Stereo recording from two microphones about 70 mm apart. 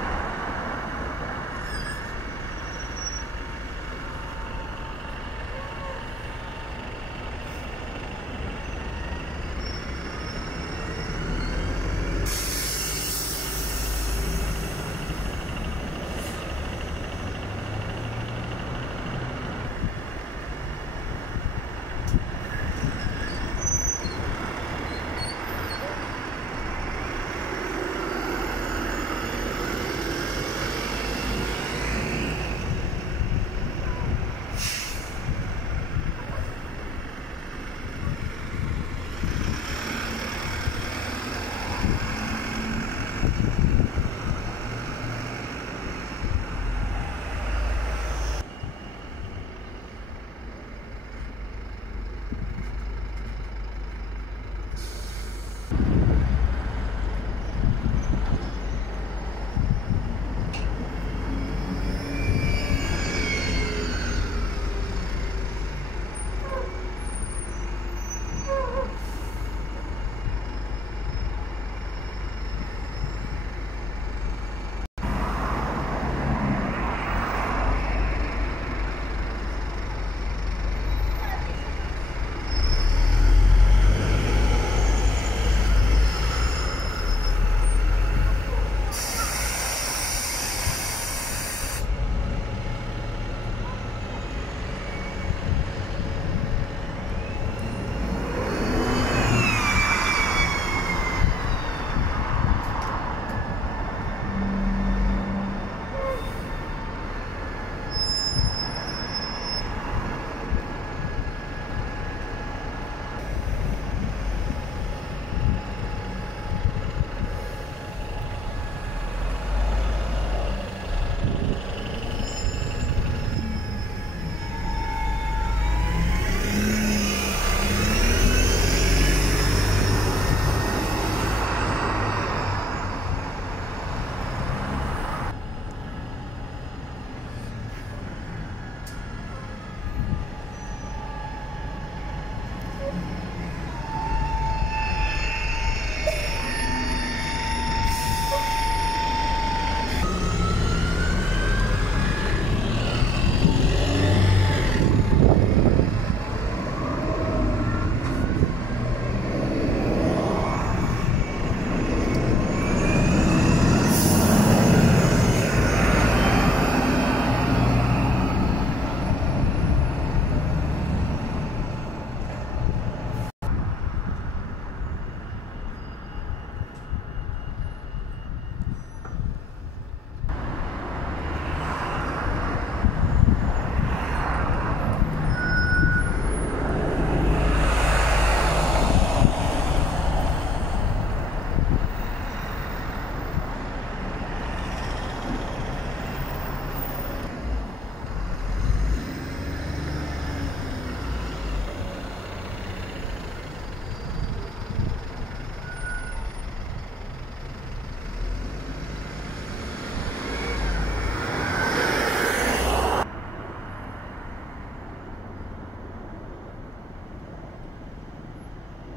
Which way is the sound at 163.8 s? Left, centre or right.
Centre.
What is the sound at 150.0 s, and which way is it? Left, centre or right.
Vehicle, right.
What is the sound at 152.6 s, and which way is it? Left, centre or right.
Vehicle, centre.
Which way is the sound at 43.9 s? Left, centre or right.
Left.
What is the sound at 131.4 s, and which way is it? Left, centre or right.
Vehicle, centre.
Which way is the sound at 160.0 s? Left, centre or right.
Centre.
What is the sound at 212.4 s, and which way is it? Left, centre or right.
Vehicle, right.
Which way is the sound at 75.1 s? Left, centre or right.
Centre.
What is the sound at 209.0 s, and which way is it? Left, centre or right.
Vehicle, left.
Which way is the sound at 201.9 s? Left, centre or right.
Right.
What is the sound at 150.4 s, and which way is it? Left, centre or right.
Vehicle, right.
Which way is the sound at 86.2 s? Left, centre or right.
Centre.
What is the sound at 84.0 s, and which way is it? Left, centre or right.
Vehicle, centre.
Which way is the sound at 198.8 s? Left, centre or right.
Centre.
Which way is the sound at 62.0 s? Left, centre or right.
Centre.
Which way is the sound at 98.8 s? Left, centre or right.
Centre.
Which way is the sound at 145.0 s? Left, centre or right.
Centre.